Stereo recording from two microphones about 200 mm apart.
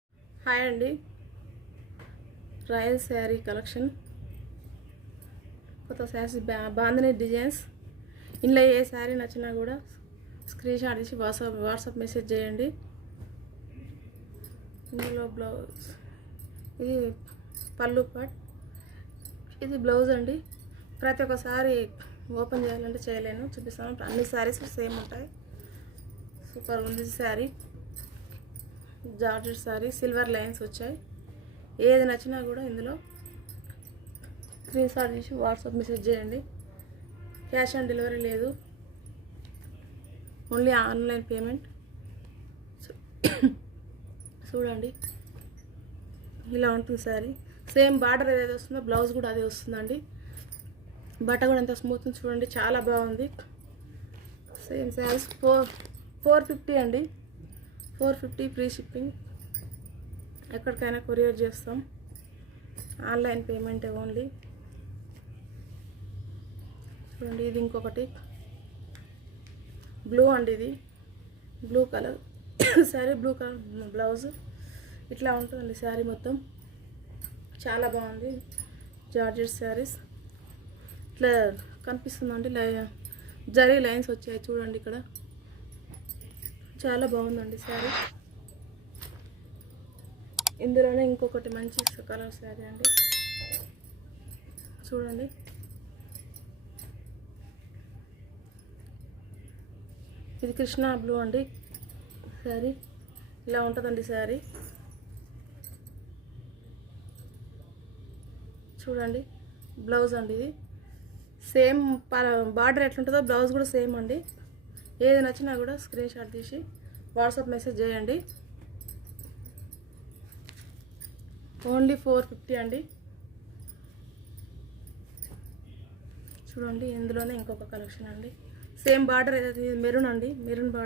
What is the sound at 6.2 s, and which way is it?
A woman's voice, 60° right (ahead or behind).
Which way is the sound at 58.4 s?
90° right.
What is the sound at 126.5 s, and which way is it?
A woman's voice, 85° right.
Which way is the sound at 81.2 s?
90° right.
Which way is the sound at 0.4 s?
90° right.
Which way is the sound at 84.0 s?
50° right (ahead or behind).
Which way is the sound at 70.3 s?
90° right.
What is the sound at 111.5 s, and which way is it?
A woman's voice, 60° right (ahead or behind).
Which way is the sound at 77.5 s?
90° right.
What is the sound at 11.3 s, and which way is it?
A woman's voice, 60° right (ahead or behind).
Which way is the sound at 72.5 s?
75° right (ahead or behind).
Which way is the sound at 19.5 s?
90° right.